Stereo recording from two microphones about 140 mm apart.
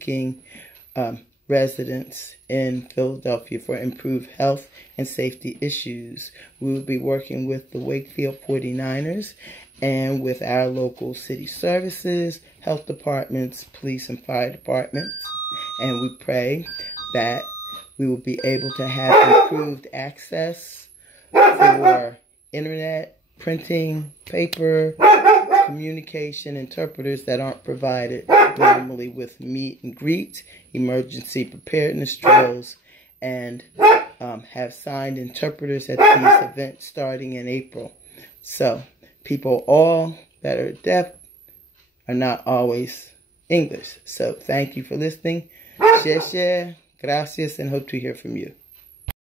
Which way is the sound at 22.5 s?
15° left (ahead or behind).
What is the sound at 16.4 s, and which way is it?
Speech, 15° left (ahead or behind).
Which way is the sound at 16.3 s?
15° left (ahead or behind).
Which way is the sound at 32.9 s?
10° left (ahead or behind).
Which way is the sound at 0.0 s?
15° left (ahead or behind).